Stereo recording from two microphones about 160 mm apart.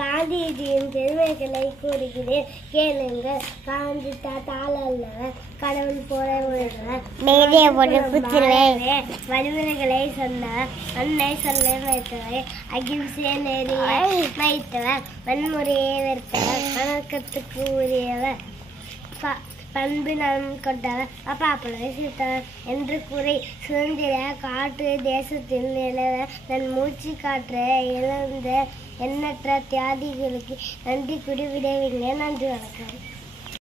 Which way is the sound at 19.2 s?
5° left (ahead or behind).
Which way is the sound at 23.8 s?
10° left (ahead or behind).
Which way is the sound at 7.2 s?
15° right (ahead or behind).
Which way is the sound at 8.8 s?
15° left (ahead or behind).